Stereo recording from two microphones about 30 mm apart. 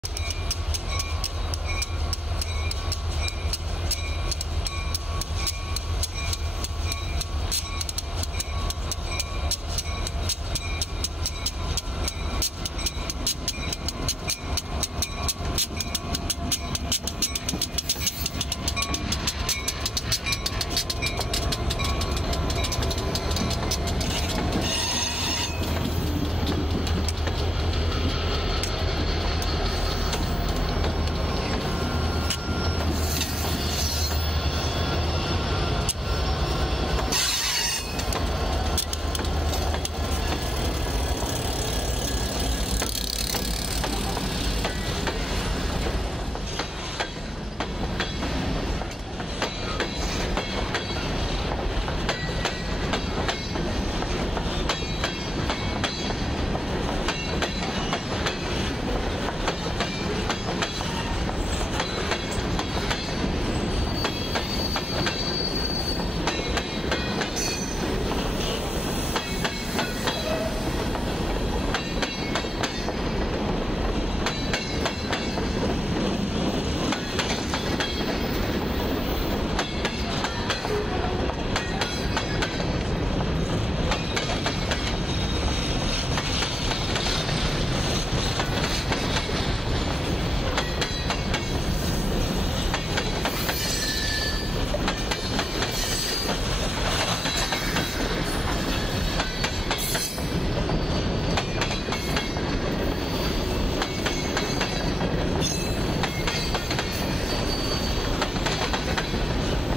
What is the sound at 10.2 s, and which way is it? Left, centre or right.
Vehicle, right.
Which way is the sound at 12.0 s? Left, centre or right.
Right.